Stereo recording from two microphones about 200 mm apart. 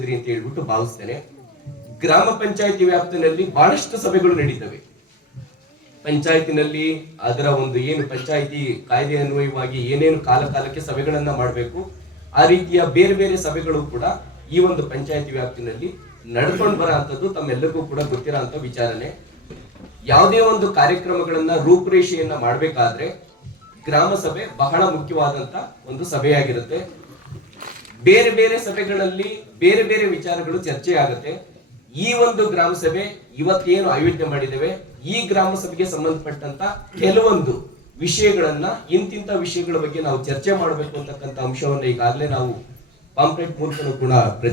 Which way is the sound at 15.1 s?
50° left (ahead or behind).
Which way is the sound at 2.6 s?
50° left (ahead or behind).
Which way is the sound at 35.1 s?
55° left (ahead or behind).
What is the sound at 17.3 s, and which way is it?
A man's voice, 50° left (ahead or behind).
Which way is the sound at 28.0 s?
55° left (ahead or behind).